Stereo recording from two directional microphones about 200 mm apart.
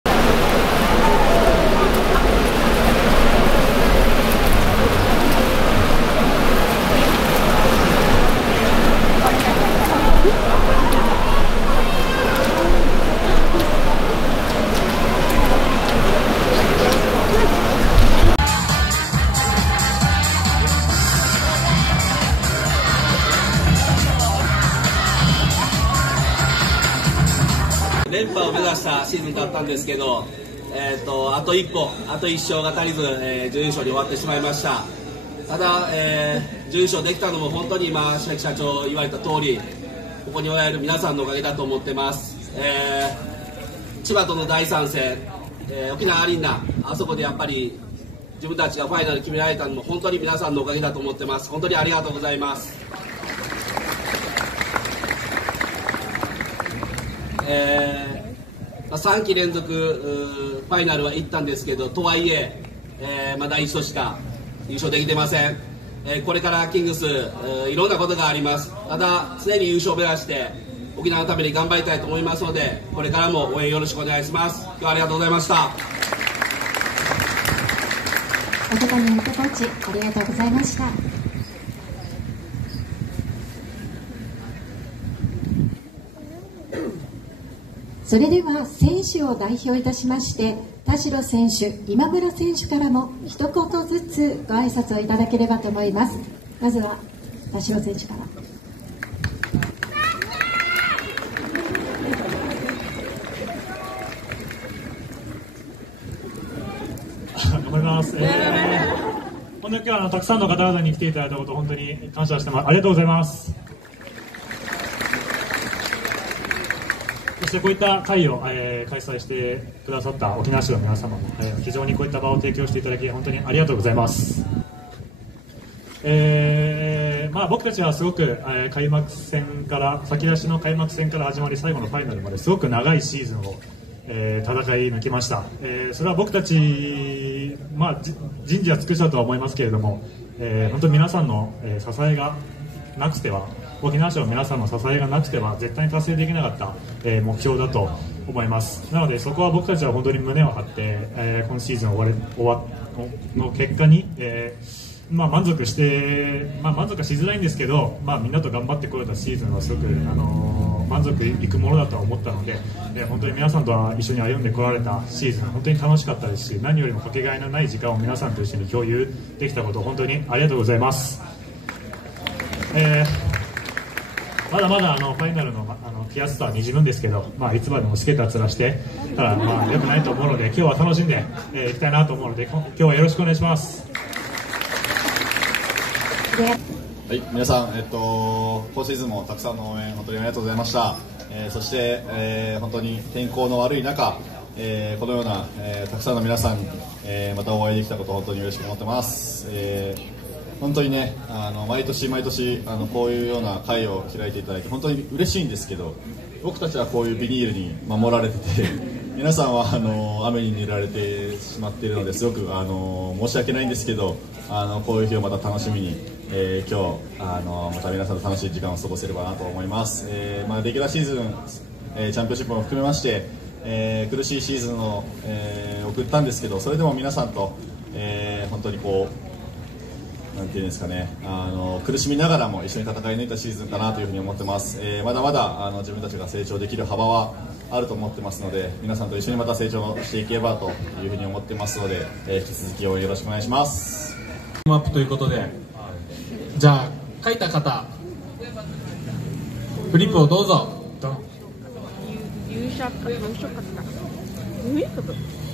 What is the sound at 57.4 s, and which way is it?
A man's voice, 25° right (ahead or behind).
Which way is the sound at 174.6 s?
25° right (ahead or behind).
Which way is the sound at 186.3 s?
60° right (ahead or behind).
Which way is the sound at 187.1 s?
25° right (ahead or behind).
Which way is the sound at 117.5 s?
25° right (ahead or behind).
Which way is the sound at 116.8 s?
55° right (ahead or behind).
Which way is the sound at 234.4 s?
25° right (ahead or behind).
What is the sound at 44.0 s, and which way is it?
A man's voice, 25° right (ahead or behind).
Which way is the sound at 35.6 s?
25° right (ahead or behind).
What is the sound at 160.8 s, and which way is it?
Speech, 25° right (ahead or behind).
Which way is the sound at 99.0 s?
55° right (ahead or behind).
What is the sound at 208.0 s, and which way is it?
Speech, 25° right (ahead or behind).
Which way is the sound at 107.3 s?
25° right (ahead or behind).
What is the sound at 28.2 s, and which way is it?
A man's voice, 30° right (ahead or behind).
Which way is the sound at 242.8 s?
25° right (ahead or behind).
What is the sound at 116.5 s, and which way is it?
Vehicle, 55° right (ahead or behind).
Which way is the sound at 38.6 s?
25° right (ahead or behind).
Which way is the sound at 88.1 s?
25° right (ahead or behind).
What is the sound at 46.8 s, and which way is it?
A man's voice, 25° right (ahead or behind).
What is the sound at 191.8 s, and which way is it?
Speech, 25° right (ahead or behind).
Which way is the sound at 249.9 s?
25° right (ahead or behind).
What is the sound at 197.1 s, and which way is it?
Speech, 25° right (ahead or behind).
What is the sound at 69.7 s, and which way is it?
A woman's voice, 25° right (ahead or behind).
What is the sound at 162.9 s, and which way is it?
Speech, 25° right (ahead or behind).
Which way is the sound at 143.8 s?
30° right (ahead or behind).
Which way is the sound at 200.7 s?
30° right (ahead or behind).